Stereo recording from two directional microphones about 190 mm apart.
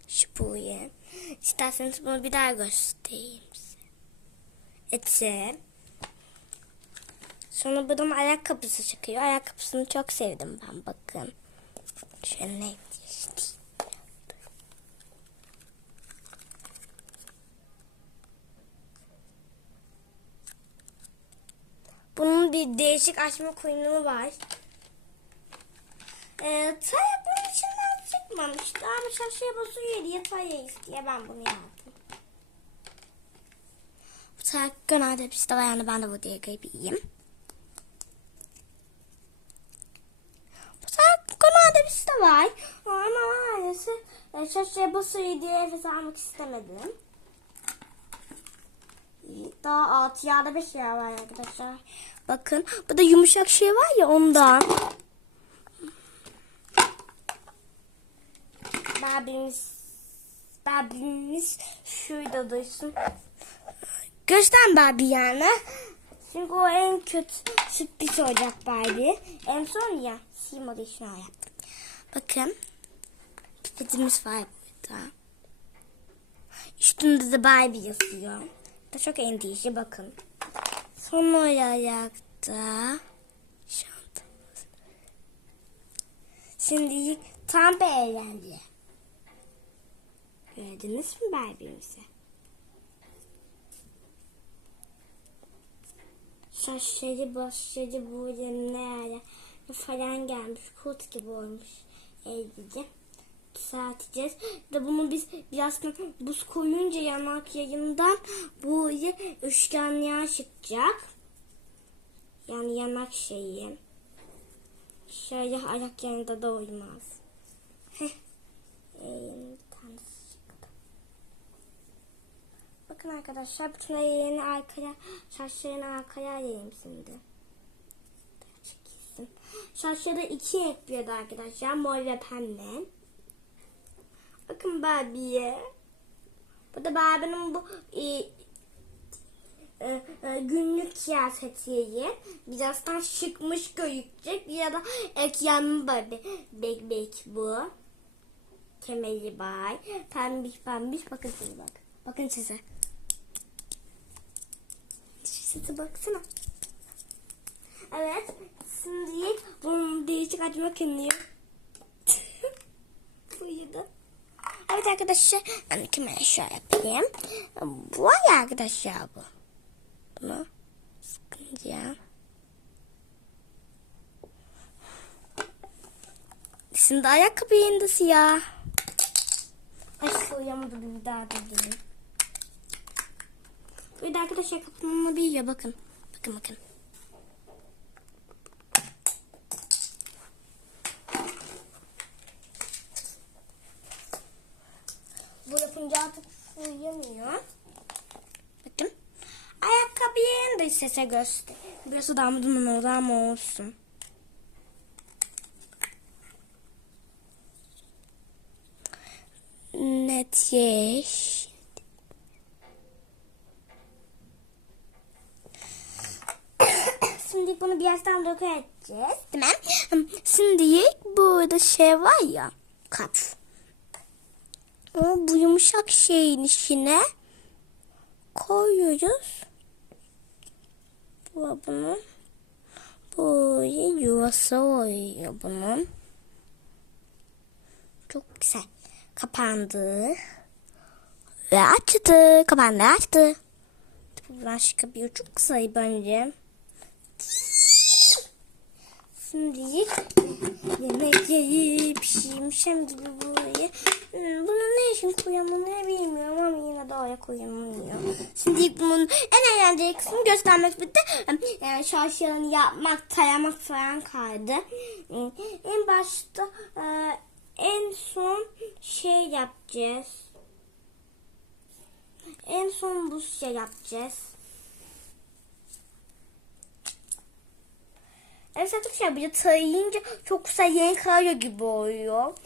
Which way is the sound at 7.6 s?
40° left (ahead or behind).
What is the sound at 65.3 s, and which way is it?
Speech, 30° left (ahead or behind).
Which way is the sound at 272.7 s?
30° left (ahead or behind).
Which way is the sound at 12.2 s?
45° left (ahead or behind).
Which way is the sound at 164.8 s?
35° left (ahead or behind).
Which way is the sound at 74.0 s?
55° left (ahead or behind).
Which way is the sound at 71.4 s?
55° left (ahead or behind).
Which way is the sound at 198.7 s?
65° left (ahead or behind).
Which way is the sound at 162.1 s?
30° left (ahead or behind).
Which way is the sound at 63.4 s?
65° left (ahead or behind).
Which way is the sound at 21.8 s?
20° left (ahead or behind).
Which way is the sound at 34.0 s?
50° left (ahead or behind).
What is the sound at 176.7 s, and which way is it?
Speech, 60° left (ahead or behind).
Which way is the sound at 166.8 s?
25° left (ahead or behind).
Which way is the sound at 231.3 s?
85° left.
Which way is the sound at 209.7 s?
35° left (ahead or behind).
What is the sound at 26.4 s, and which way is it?
A woman's voice, 40° left (ahead or behind).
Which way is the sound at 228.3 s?
50° left (ahead or behind).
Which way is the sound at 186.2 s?
65° left (ahead or behind).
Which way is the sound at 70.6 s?
25° left (ahead or behind).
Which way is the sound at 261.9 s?
35° left (ahead or behind).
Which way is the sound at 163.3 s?
40° left (ahead or behind).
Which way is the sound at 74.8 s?
35° left (ahead or behind).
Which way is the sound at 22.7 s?
40° left (ahead or behind).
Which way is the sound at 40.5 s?
45° left (ahead or behind).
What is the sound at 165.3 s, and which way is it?
Speech, 55° left (ahead or behind).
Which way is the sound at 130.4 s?
30° left (ahead or behind).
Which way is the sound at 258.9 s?
65° left (ahead or behind).